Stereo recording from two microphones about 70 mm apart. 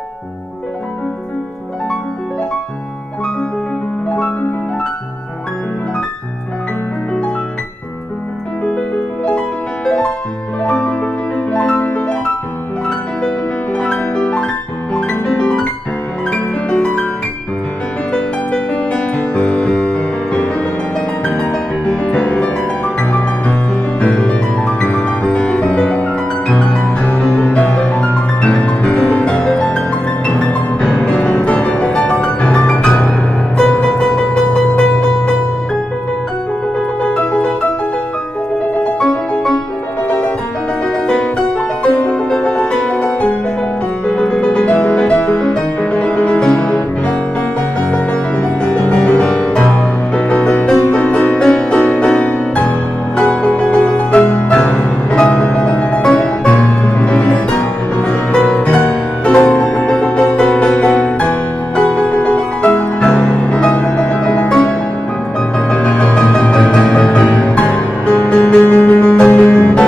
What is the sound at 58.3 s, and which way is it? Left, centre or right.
Music, centre.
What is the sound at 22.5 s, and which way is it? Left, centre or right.
Music, centre.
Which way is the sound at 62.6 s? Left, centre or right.
Centre.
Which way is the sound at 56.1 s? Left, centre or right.
Centre.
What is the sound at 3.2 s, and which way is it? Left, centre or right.
Music, centre.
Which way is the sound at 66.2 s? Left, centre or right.
Centre.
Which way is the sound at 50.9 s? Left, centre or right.
Centre.